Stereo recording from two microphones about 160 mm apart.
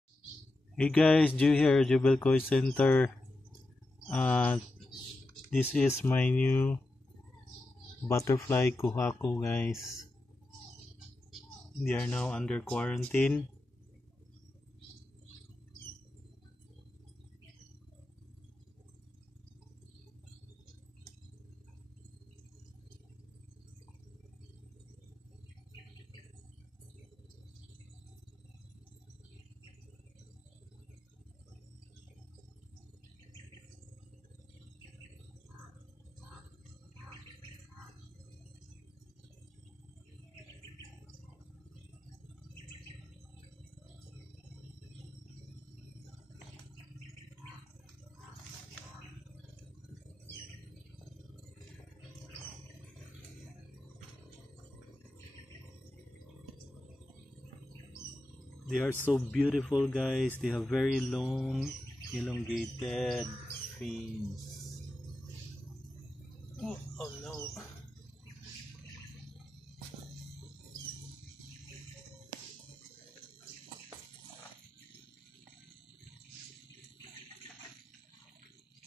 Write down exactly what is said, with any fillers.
Hey guys, Ju here, Jubel Koi Center. Uh, this is my new butterfly kuhako, guys. They are now under quarantine. They are so beautiful, guys. They have very long, elongated fins. Oh, oh no.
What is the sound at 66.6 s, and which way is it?
Mantra, 5° left (ahead or behind).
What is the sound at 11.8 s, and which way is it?
Speech, 10° left (ahead or behind).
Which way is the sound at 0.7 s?
5° left (ahead or behind).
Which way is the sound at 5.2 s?
15° left (ahead or behind).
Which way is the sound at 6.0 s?
10° left (ahead or behind).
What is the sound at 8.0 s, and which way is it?
Speech, 15° left (ahead or behind).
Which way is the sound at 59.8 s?
5° right (ahead or behind).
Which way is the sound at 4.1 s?
10° left (ahead or behind).